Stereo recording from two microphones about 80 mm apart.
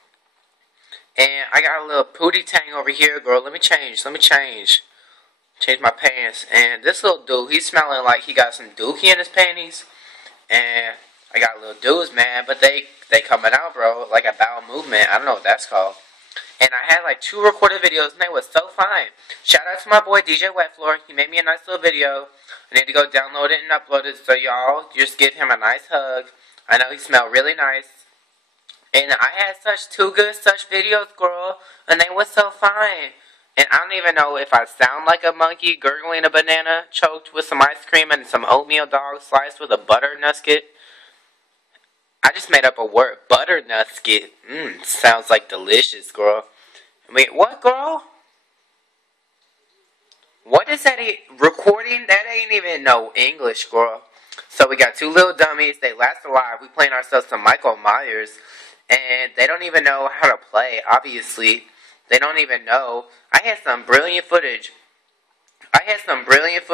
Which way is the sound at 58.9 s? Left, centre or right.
Right.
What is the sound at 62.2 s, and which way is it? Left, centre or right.
A man's voice, right.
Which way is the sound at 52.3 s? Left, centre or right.
Right.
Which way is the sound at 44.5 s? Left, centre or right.
Centre.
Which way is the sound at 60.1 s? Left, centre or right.
Centre.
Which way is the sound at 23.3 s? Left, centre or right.
Right.